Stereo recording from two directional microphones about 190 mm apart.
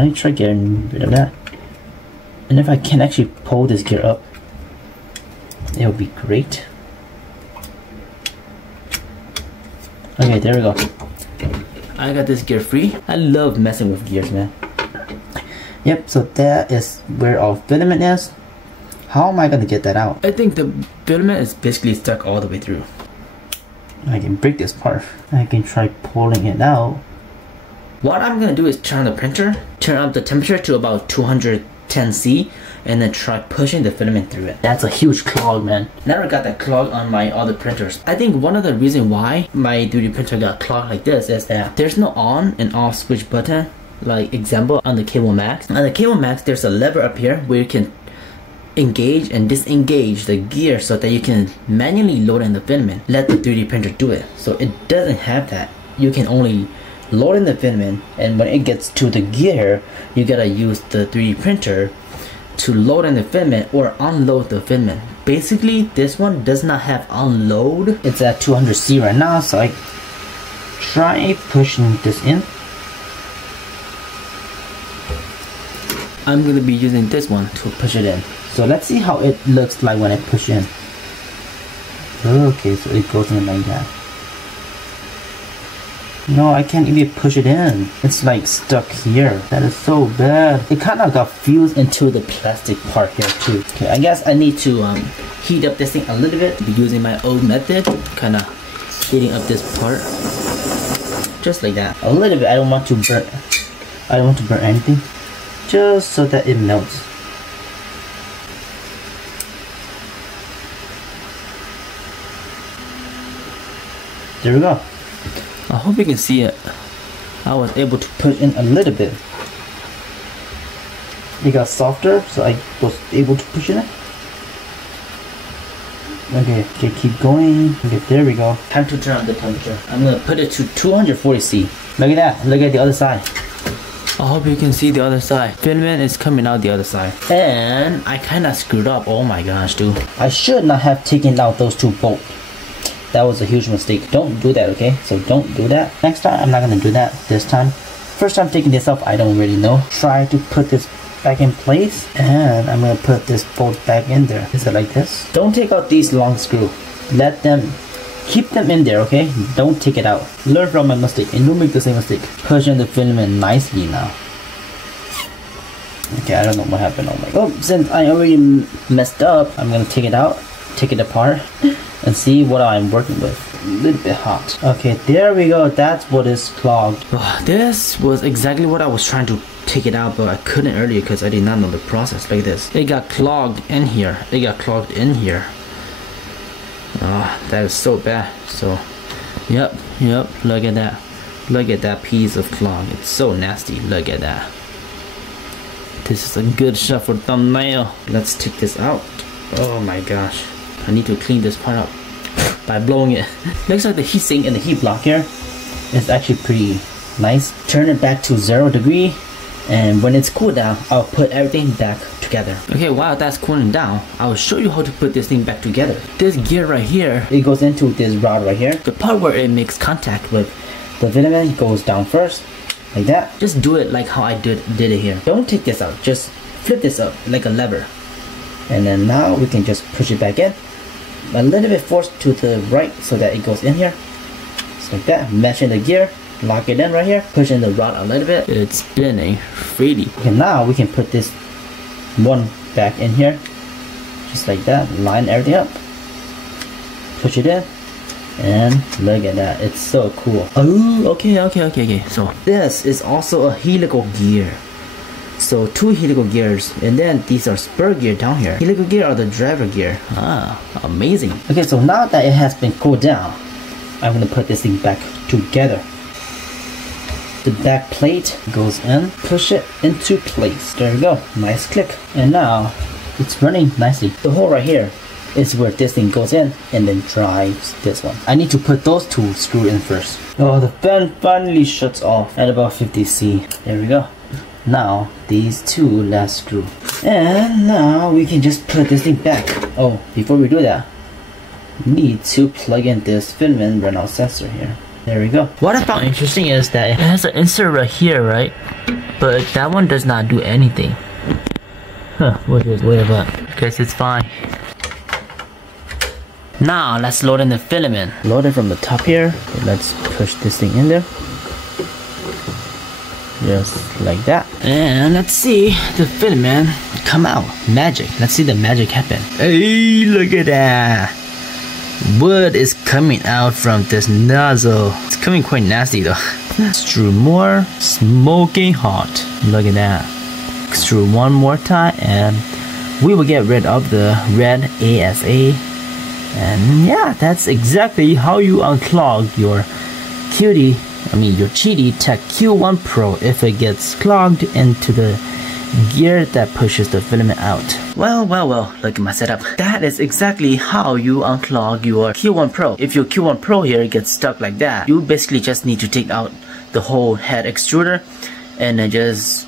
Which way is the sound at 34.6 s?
10° left (ahead or behind).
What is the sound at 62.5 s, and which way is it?
Speech, 65° left (ahead or behind).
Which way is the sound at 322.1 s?
5° left (ahead or behind).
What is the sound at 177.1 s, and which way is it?
Speech, 65° left (ahead or behind).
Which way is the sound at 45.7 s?
70° left (ahead or behind).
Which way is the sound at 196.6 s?
60° left (ahead or behind).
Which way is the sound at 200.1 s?
65° left (ahead or behind).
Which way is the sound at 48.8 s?
60° left (ahead or behind).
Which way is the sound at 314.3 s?
5° right (ahead or behind).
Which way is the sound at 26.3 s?
5° left (ahead or behind).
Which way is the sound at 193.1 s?
65° left (ahead or behind).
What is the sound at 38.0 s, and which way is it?
Speech, 60° left (ahead or behind).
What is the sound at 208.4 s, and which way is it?
Speech, 25° left (ahead or behind).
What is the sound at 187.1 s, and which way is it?
Speech, 60° left (ahead or behind).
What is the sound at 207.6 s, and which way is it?
Speech, 45° left (ahead or behind).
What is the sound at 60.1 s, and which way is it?
Speech, 50° left (ahead or behind).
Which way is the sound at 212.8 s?
65° left (ahead or behind).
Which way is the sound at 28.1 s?
65° left (ahead or behind).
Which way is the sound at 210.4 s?
40° left (ahead or behind).